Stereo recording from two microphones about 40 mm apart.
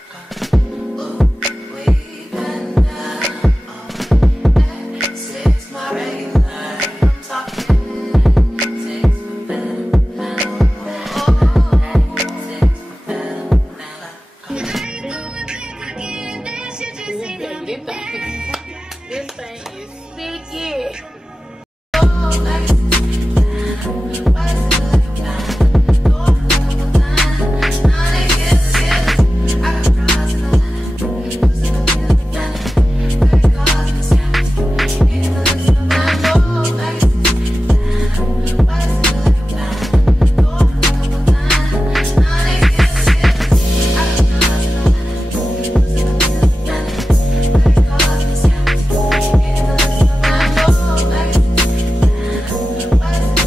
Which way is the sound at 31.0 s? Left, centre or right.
Centre.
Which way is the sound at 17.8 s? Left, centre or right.
Centre.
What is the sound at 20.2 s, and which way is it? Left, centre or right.
Music, centre.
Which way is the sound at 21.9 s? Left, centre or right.
Centre.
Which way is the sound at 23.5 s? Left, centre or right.
Centre.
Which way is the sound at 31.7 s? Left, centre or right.
Centre.